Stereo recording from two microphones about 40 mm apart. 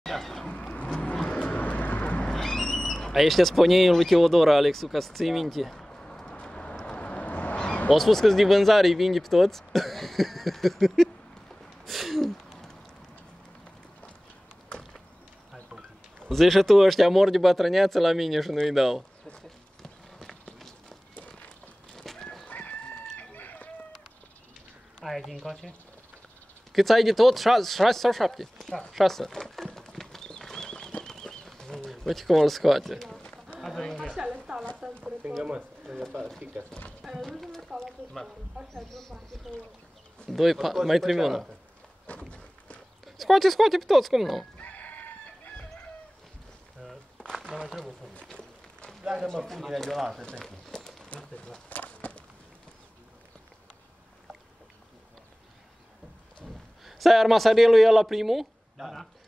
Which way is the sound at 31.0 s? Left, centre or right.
Centre.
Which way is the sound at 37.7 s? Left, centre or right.
Right.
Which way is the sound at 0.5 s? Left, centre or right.
Left.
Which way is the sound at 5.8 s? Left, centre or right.
Centre.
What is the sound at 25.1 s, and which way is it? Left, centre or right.
Speech, centre.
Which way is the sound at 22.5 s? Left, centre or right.
Left.